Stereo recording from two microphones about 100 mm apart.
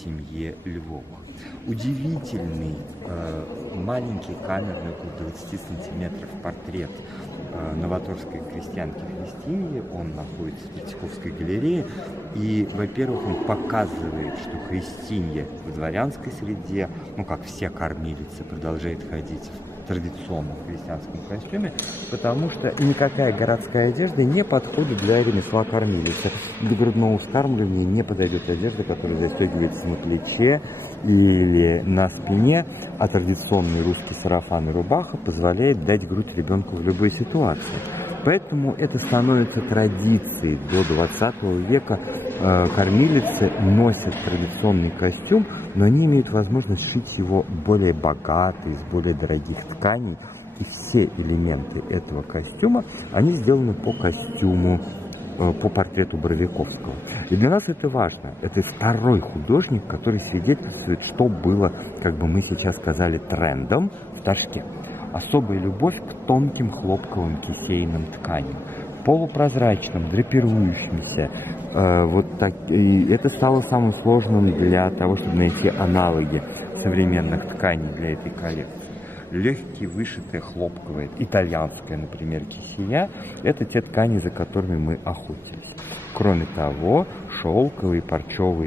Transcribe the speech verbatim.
семье Львовых. Удивительный э, маленький камерный, около двадцати сантиметров, портрет э, новоторской крестьянки Христиньи. Он находится в Третьяковской галерее. И, во-первых, он показывает, что Христинья в дворянской среде, ну, как все кормилицы, продолжает ходить в традиционном христианском костюме, потому что никакая городская одежда не подходит для ремесла кормилицы. Для грудного вскармливания не подойдет одежда, которая застегивается на плече или на спине, а традиционный русский сарафан и рубаха позволяет дать грудь ребенку в любой ситуации. Поэтому это становится традицией. До двадцатого века э, кормилицы носят традиционный костюм, но они имеют возможность шить его более богато, из более дорогих тканей. И все элементы этого костюма, они сделаны по костюму, э, по портрету Боровиковского. И для нас это важно. Это второй художник, который свидетельствует, что было, как бы мы сейчас сказали, трендом в Ташке. Особая любовь к тонким хлопковым кисейным тканям, полупрозрачным, драпирующимся. Э, вот так, и это стало самым сложным для того, чтобы найти аналоги современных тканей для этой коллекции. Легкие, вышитые, хлопковые, итальянская, например, кисея – это те ткани, за которыми мы охотились. Кроме того, шелковые, парчевые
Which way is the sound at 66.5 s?
20° left (ahead or behind).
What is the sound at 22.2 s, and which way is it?
Speech, 20° left (ahead or behind).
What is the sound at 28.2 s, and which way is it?
A man's voice, 20° left (ahead or behind).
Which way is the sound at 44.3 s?
20° left (ahead or behind).